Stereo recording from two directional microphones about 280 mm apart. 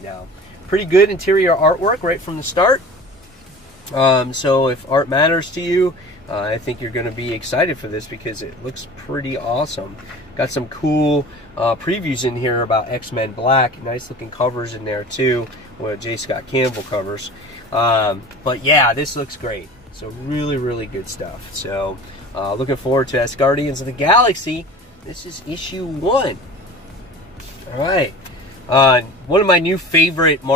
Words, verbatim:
Now, pretty good interior artwork right from the start. Um, so if art matters to you, uh, I think you're going to be excited for this because it looks pretty awesome. Got some cool uh, previews in here about X-Men Black. Nice looking covers in there too. Well, J. Scott Campbell covers. Um, but yeah, this looks great. So really, really good stuff. So uh, looking forward to Asgardians of the Galaxy. This is issue one. All right. Uh, one of my new favorite Marvel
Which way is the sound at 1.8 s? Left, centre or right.
Left.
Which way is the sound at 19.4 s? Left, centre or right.
Left.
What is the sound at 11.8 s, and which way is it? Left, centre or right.
Speech, centre.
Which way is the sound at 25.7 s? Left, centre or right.
Centre.